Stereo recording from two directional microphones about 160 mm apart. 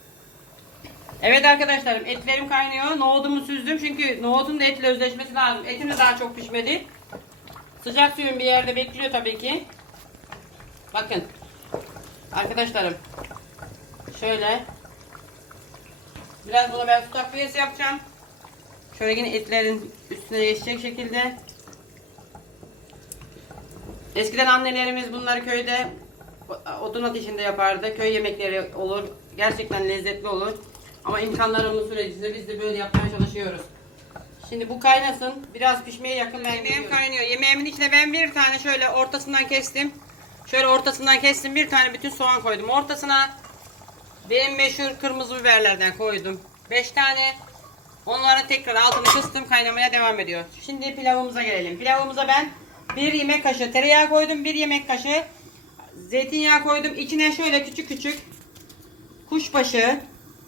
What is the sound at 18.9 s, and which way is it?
Speech, 65° left (ahead or behind).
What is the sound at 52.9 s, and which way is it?
Speech, 55° left (ahead or behind).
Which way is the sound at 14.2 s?
55° left (ahead or behind).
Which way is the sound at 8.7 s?
50° left (ahead or behind).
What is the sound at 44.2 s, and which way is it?
A man's voice, 90° left.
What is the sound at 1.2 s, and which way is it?
A woman's voice, 85° left.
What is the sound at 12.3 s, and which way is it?
Speech, 55° left (ahead or behind).